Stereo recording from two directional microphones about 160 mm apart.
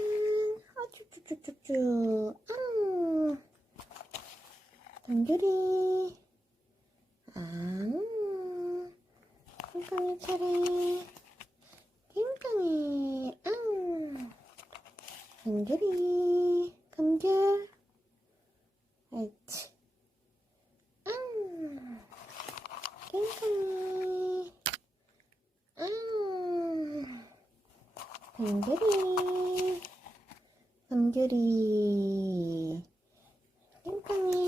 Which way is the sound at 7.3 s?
20° right (ahead or behind).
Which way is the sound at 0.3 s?
20° right (ahead or behind).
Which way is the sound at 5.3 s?
20° right (ahead or behind).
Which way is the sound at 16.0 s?
15° right (ahead or behind).